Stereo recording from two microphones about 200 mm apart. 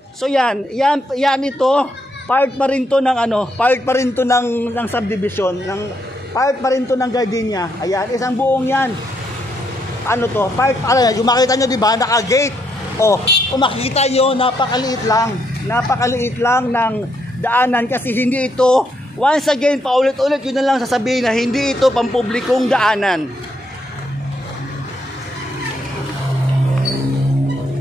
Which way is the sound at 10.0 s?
10° left (ahead or behind).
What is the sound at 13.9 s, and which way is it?
A man's voice, 30° left (ahead or behind).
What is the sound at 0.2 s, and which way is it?
Speech, 5° left (ahead or behind).